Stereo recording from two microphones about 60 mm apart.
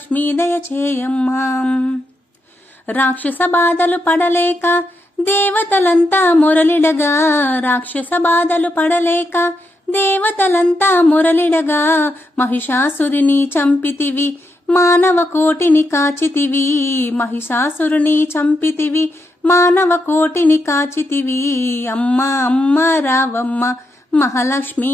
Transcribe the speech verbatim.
లక్ష్మీ దయచేయమ్మా. రాక్షస బాధలు పడలేక దేవతలంతా మురళిడగా, రాక్షస బాధలు పడలేక దేవతలంతా మురళిడగా, మహిషాసురుని చంపితివి మానవ కోటిని కాచితివి, మహిషాసురుని చంపితివి మానవ కోటిని కాచితివి. అమ్మ అమ్మ రావమ్మ మహాలక్ష్మి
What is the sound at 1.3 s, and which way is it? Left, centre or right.
Mantra, left.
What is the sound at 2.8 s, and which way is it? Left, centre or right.
Speech, left.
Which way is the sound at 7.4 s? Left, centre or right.
Left.